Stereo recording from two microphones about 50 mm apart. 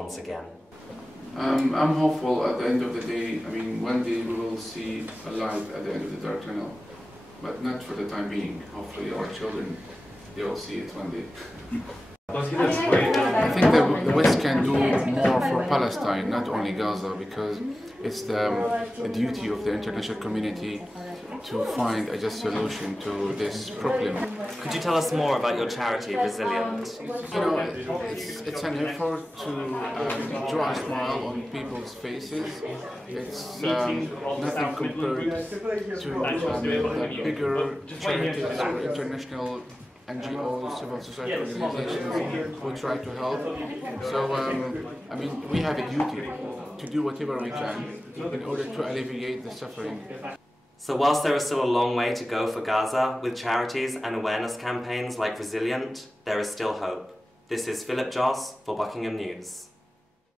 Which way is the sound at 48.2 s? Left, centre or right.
Centre.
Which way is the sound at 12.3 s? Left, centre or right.
Left.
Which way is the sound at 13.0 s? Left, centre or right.
Centre.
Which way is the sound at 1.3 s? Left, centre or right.
Centre.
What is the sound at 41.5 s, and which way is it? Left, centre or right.
Speech, centre.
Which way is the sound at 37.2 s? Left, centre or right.
Centre.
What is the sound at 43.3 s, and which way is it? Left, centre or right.
A man's voice, centre.